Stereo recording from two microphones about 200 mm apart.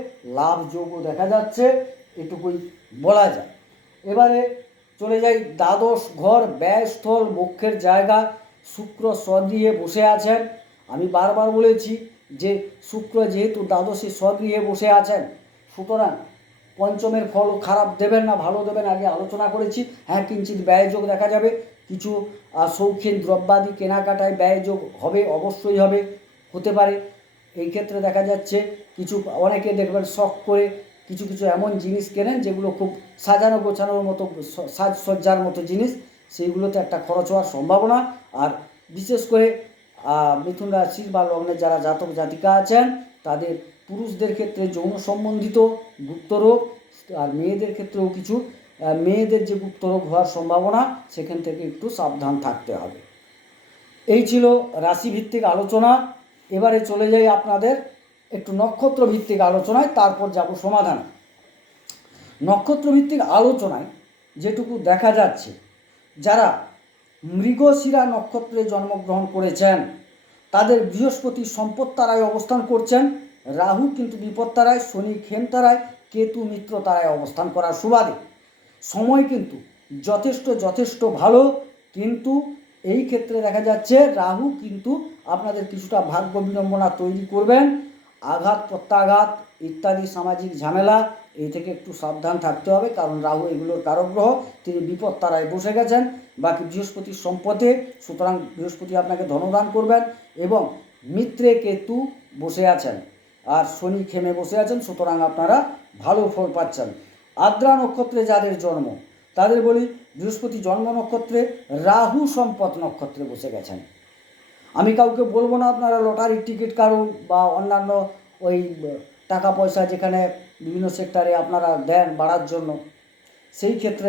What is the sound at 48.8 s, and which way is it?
Speech, 15° left (ahead or behind).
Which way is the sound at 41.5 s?
15° left (ahead or behind).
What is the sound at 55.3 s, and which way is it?
Speech, 15° left (ahead or behind).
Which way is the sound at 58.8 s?
20° left (ahead or behind).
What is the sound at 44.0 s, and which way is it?
Speech, 15° left (ahead or behind).